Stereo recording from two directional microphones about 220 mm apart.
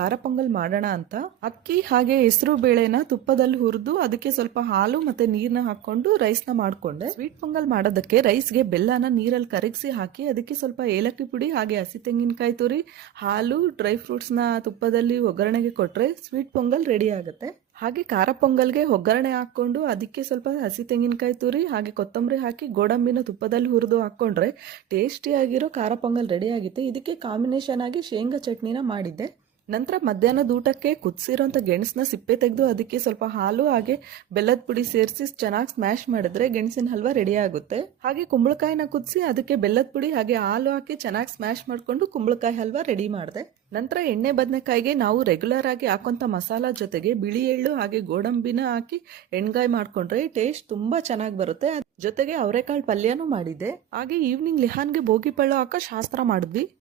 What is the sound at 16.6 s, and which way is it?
A woman's voice, 35° right (ahead or behind).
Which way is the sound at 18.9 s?
45° right (ahead or behind).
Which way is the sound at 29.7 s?
40° right (ahead or behind).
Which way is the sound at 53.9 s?
45° right (ahead or behind).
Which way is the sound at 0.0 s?
40° right (ahead or behind).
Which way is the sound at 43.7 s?
45° right (ahead or behind).